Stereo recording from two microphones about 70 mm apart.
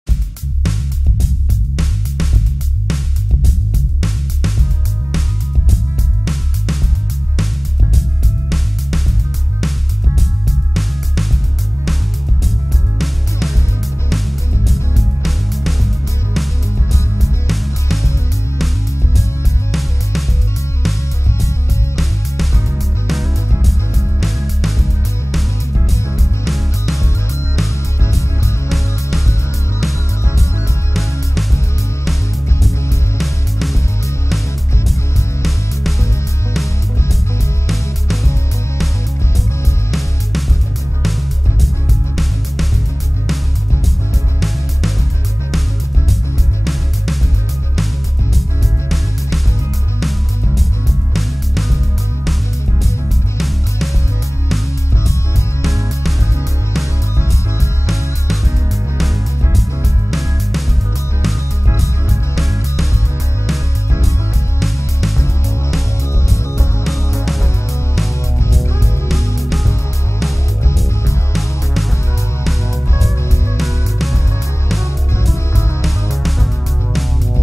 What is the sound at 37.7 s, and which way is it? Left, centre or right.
Music, centre.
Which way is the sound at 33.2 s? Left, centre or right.
Centre.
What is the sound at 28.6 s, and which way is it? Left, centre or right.
Music, centre.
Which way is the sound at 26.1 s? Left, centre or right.
Centre.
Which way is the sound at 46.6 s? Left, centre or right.
Centre.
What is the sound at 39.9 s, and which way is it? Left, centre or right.
Music, centre.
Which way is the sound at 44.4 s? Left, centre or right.
Centre.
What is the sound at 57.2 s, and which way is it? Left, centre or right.
Music, left.